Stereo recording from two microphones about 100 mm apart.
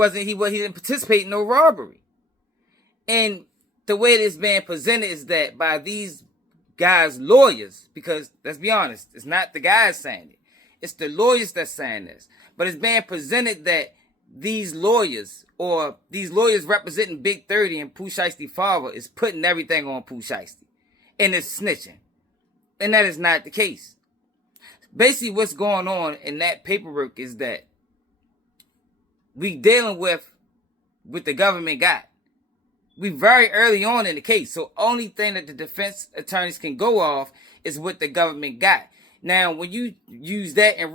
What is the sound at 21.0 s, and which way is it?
Speech, 40° right (ahead or behind).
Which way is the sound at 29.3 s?
35° right (ahead or behind).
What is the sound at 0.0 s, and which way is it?
A man's voice, 35° right (ahead or behind).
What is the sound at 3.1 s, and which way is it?
A man's voice, 40° right (ahead or behind).